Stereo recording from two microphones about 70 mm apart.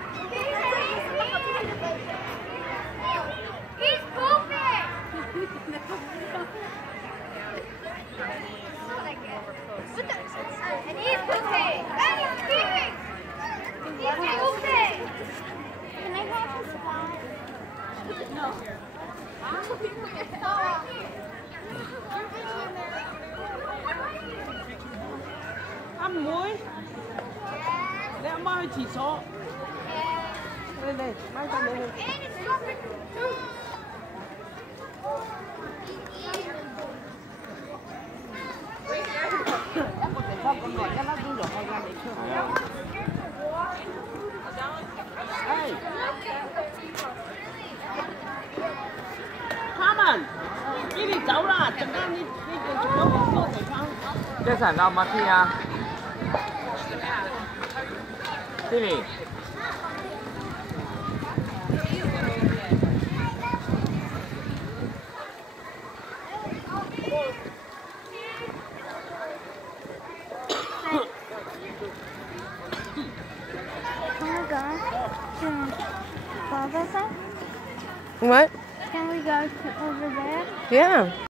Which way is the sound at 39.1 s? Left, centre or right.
Centre.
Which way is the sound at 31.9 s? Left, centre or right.
Centre.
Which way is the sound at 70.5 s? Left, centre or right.
Centre.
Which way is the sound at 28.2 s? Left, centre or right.
Centre.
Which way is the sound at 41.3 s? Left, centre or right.
Centre.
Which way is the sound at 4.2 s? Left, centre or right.
Centre.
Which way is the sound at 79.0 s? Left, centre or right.
Centre.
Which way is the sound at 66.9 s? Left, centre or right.
Centre.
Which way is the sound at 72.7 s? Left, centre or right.
Centre.